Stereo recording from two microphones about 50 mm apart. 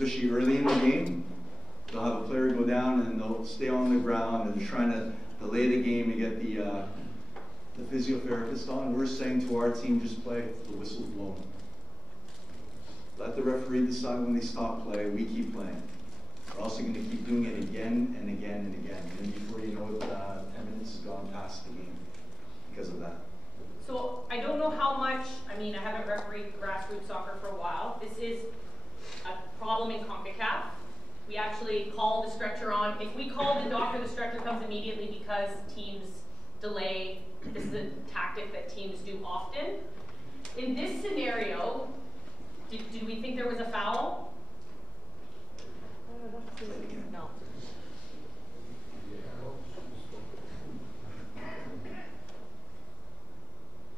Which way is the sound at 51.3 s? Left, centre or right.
Centre.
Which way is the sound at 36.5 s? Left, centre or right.
Centre.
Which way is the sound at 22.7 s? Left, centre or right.
Centre.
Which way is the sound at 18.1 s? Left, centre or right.
Centre.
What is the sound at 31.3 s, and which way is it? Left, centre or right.
A woman's voice, centre.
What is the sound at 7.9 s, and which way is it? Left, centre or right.
A man's voice, centre.